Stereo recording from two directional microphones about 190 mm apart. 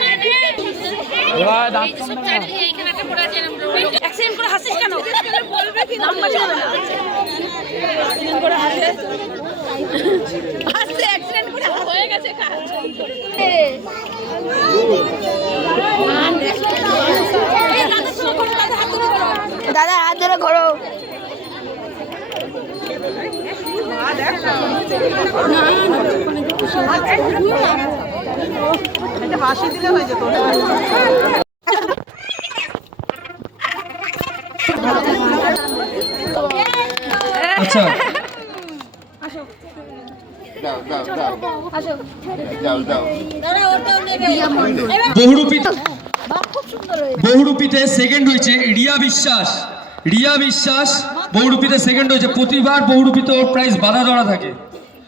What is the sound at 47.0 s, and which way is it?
A man's voice, 15° left (ahead or behind).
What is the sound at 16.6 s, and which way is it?
Chatter, 20° left (ahead or behind).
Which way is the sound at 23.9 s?
10° right (ahead or behind).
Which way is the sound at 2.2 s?
70° left (ahead or behind).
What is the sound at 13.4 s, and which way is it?
A child's voice, 10° left (ahead or behind).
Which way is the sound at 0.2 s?
65° left (ahead or behind).